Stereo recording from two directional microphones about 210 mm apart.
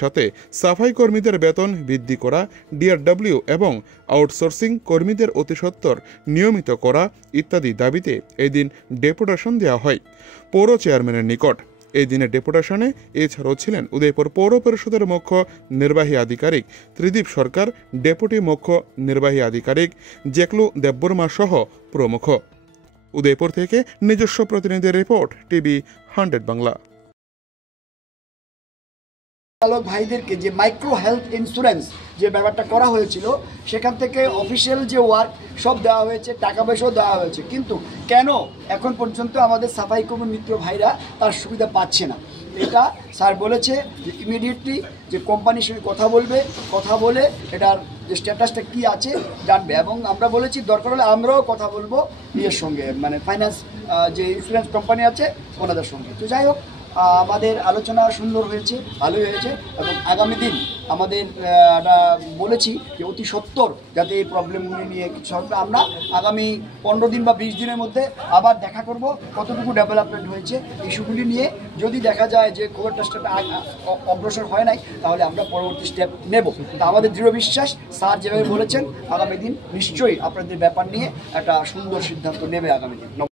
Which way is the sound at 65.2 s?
20° right (ahead or behind).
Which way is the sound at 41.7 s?
25° right (ahead or behind).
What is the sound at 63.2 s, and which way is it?
A man's voice, 25° right (ahead or behind).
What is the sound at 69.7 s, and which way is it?
A man's voice, 20° right (ahead or behind).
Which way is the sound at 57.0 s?
20° right (ahead or behind).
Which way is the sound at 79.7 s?
15° right (ahead or behind).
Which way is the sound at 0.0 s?
40° right (ahead or behind).